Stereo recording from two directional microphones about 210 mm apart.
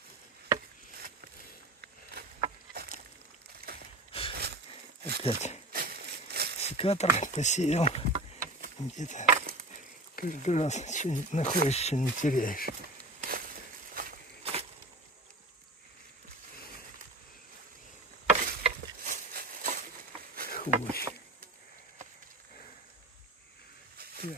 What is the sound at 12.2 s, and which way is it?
Speech, 40° left (ahead or behind).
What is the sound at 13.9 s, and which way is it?
Walk, 40° right (ahead or behind).